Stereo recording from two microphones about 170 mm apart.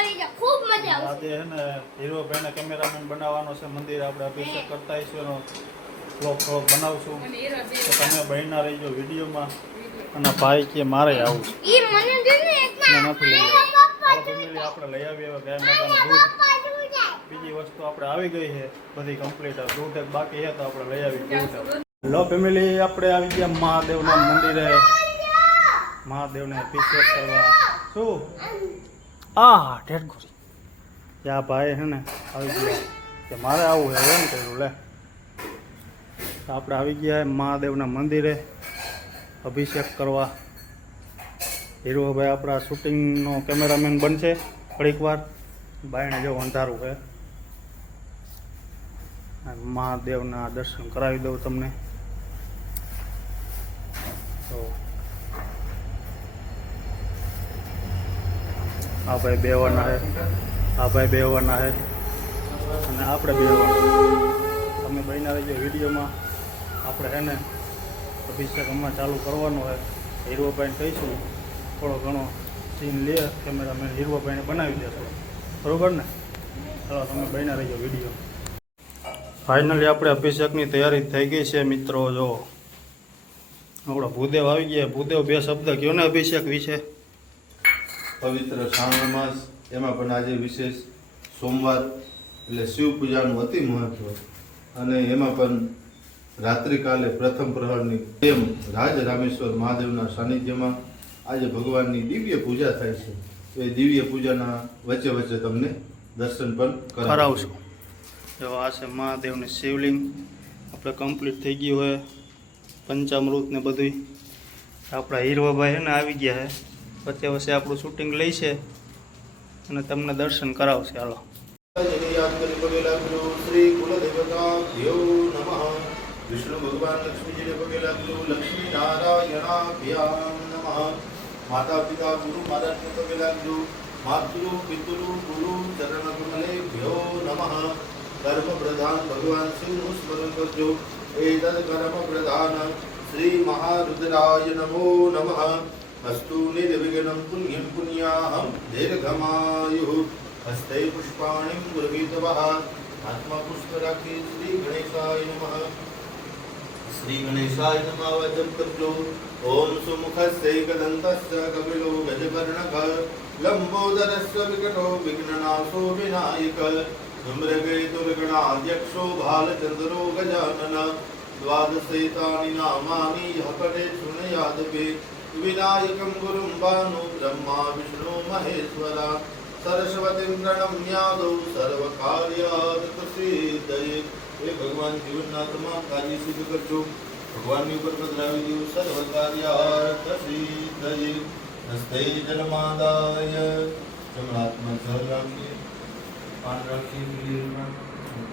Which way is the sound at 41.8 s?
20° right (ahead or behind).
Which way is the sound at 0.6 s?
35° right (ahead or behind).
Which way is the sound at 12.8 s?
Centre (ahead or behind).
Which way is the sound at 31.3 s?
15° right (ahead or behind).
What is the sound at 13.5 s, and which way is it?
Children playing, 20° left (ahead or behind).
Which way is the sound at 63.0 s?
25° right (ahead or behind).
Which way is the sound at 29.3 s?
10° left (ahead or behind).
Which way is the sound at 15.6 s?
25° left (ahead or behind).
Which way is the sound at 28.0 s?
5° right (ahead or behind).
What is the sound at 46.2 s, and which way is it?
Speech, 20° right (ahead or behind).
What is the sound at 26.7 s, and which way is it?
Speech, 20° right (ahead or behind).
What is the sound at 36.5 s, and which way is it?
A man's voice, 25° right (ahead or behind).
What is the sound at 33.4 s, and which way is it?
A man's voice, 10° right (ahead or behind).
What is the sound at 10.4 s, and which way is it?
Speech, 10° left (ahead or behind).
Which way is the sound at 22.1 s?
15° right (ahead or behind).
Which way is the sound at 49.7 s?
20° right (ahead or behind).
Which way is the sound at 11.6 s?
85° left.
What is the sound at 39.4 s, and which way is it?
Speech, 15° right (ahead or behind).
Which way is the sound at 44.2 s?
10° right (ahead or behind).